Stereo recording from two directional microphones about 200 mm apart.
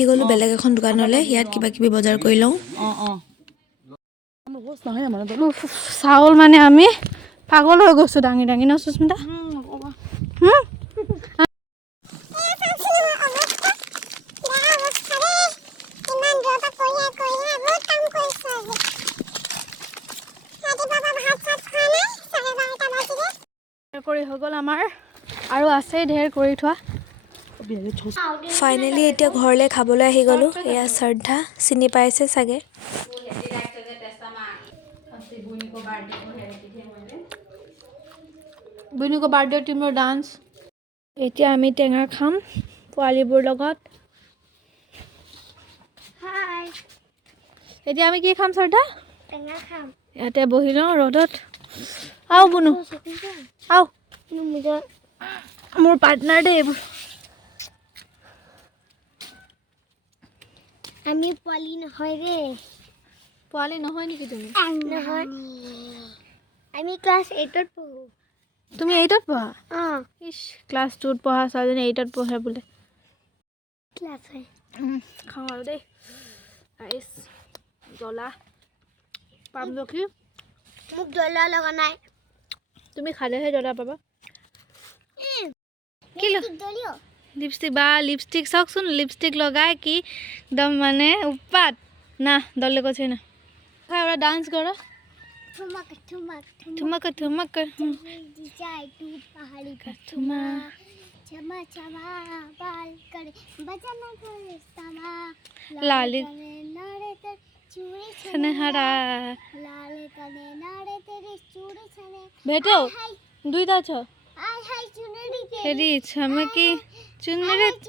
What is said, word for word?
গলো বেলেগ এখন দোকানলে ইয়াত কিবা কিবি বজাৰ কৰি লওঁ অ অ চাউল মানে আমি পাগল হৈ গৈছো ডাঙি ডাঙি ন সুস্মিতা হুম কৰি হৈ গ'ল আমাৰ আৰু আছে ঢেৰ কৰি থোৱা ফাইনালি এতিয়া ঘৰলৈ খাবলৈ আহি গলো এয়া শ্ৰদ্ধা চিনি পাইছে চাগে বুনিকো বাৰ্থডে টিমৰ ডান্স এতিয়া আমি টেঙা খাম পোৱালিবোৰ লগত হাই এতিয়া আমি কি খাম শ্ৰদ্ধা টেঙা খাম ইয়াতে বহি লওঁ ৰ'দত আও বুনু আও মোৰ পাৰ্টনাৰ দে এইবোৰ আমি পোৱালি নহয় ৰে পোৱালি নহয় নেকি তুমি নহয় আমি ক্লাছ eight ত পঢ়ো তুমি eight ত পঢ়া অ ইস ক্লাছ two ত পঢ়া সাজনে eight ত পঢ়ে বুলে ক্লাছ হয় খাও আৰু দে গাইস জলা পাম দেখি মোক জলা লগা নাই তুমি খালেহে জলা পাবা কি দলিও লিপস্টিক বা লিপস্টিক সকসুন লিপস্টিক লগায় কি দম মানে উপাত না দলে কোছে না খাওয়া ডান্স করো ठुमक ठुमक ठुमक ठुमक जाए तू पहाड़ी का ठुमा चमा चमा बाल करे बजना करे समा लाली नारे ते चूड़ी छने हरा लाले तने नारे तेरी चूड़ी छने बेटो दुईटा छ आय हाय चुनरी तेरी छमकी चुनरी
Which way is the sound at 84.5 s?
20° left (ahead or behind).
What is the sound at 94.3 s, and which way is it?
A woman's voice, 20° left (ahead or behind).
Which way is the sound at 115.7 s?
10° left (ahead or behind).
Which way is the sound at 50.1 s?
25° right (ahead or behind).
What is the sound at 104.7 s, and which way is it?
Child singing, centre (ahead or behind).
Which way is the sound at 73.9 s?
15° left (ahead or behind).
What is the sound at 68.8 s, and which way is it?
Speech, 10° left (ahead or behind).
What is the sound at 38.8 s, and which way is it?
Speech, 15° right (ahead or behind).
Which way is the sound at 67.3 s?
45° left (ahead or behind).